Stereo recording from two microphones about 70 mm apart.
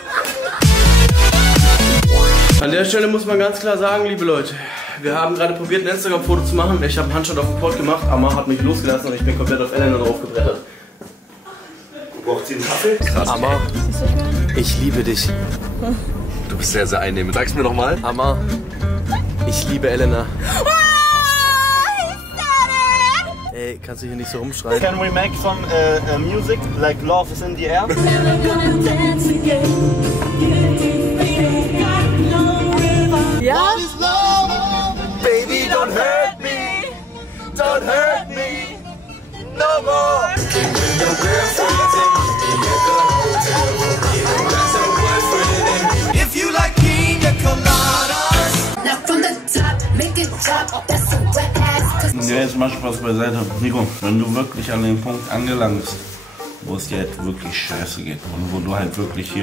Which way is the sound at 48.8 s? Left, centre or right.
Right.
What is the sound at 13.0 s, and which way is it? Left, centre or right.
Speech, centre.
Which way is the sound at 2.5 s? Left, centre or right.
Centre.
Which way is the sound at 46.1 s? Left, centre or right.
Centre.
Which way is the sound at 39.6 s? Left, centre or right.
Centre.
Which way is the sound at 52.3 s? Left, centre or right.
Centre.